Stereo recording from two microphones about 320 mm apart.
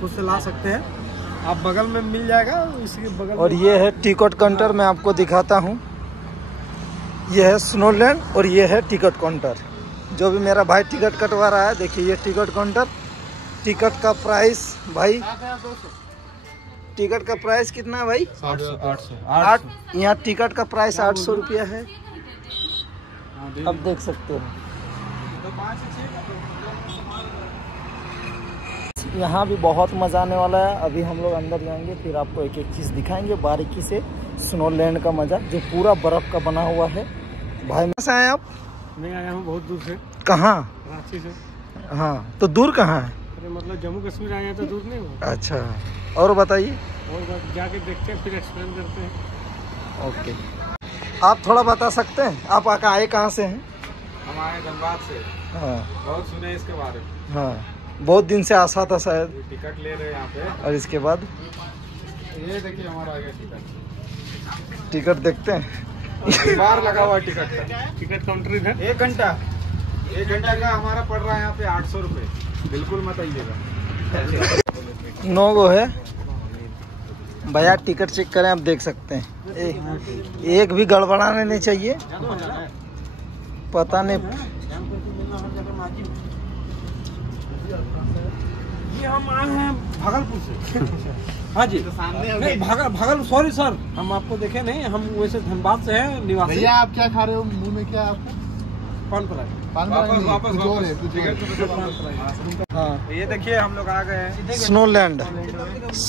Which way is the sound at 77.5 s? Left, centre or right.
Centre.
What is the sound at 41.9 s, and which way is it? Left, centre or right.
Speech, centre.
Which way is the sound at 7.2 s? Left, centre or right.
Centre.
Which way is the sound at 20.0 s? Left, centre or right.
Centre.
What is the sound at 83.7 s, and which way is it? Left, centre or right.
Speech, centre.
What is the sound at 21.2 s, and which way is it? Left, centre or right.
Speech, centre.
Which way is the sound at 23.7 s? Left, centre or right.
Centre.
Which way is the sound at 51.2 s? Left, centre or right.
Centre.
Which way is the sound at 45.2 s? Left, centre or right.
Centre.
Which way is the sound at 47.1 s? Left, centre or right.
Right.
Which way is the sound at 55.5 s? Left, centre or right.
Centre.